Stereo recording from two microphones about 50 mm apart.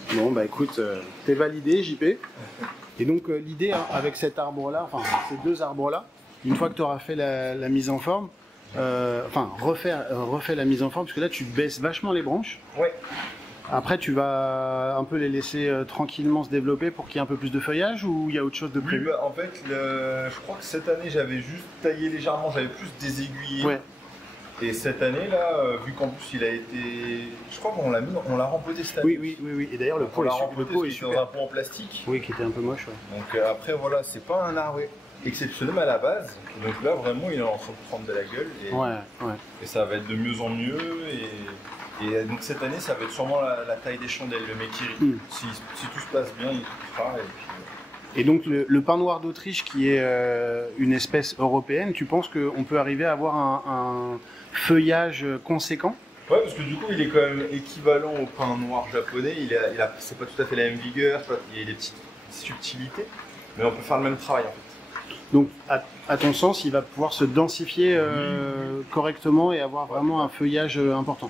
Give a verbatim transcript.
Bon bah écoute, euh, t'es validé J P. Et donc euh, l'idée hein, avec cet arbre-là, enfin ces deux arbres-là, une fois que tu auras fait la, la mise en forme, euh, enfin refaire, euh, refais la mise en forme, parce que là tu baisses vachement les branches. Ouais. Après tu vas un peu les laisser euh, tranquillement se développer pour qu'il y ait un peu plus de feuillage, ou il y a autre chose de prévu? Oui, bah, en fait, le... je crois que cette année j'avais juste taillé légèrement, j'avais plus des aiguilles. Ouais. Et cette année là, euh, vu qu'en plus il a été, je crois qu'on l'a mis, on l'a rempoté cette année. Oui, oui, oui, oui. Et d'ailleurs le pot, est, le pot est super. Dans un pot en plastique. Oui, qui était un peu moche. Ouais. Donc euh, après voilà, c'est pas un arbre exceptionnel à la base. Donc là vraiment il est en train de prendre de la gueule. Et, ouais, ouais. Et ça va être de mieux en mieux. Et, et donc cette année ça va être sûrement la, la taille des chandelles, le Mekiri. Mm. Si, si tout se passe bien, il fera. Et puis, Et donc le, le pin noir d'Autriche, qui est euh, une espèce européenne, tu penses qu'on peut arriver à avoir un, un feuillage conséquent? Ouais, parce que du coup il est quand même équivalent au pin noir japonais. Il a, il a, c'est pas tout à fait la même vigueur, il y a des petites subtilités, mais on peut faire le même travail en fait. Donc à, à ton sens, il va pouvoir se densifier euh, oui. correctement et avoir vraiment un feuillage important.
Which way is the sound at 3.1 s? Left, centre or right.
Right.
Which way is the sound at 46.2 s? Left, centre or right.
Centre.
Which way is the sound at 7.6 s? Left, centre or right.
Left.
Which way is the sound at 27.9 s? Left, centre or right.
Left.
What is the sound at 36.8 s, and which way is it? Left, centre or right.
Speech, left.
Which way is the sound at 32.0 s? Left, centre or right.
Centre.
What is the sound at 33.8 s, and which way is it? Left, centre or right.
Speech, left.